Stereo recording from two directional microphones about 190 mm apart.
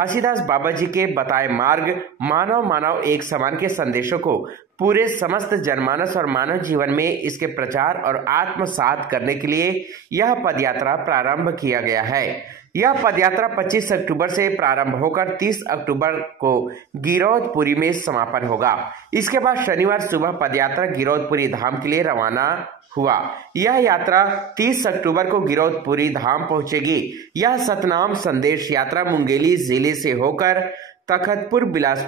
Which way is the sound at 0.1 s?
15° right (ahead or behind).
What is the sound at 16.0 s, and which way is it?
Speech, 15° right (ahead or behind).